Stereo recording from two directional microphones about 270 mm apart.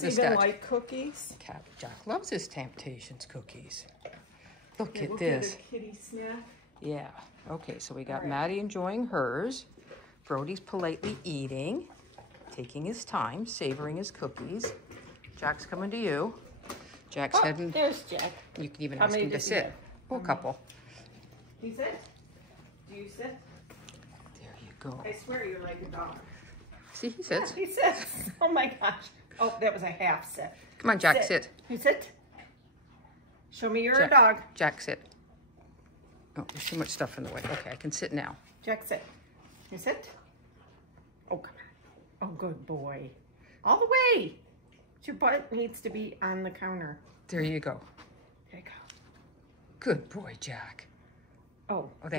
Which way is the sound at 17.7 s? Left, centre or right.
Right.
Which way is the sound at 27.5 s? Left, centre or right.
Right.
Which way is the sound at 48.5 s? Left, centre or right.
Right.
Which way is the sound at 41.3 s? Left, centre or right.
Right.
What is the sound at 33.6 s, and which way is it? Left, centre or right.
A woman's voice, right.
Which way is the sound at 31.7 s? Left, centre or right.
Right.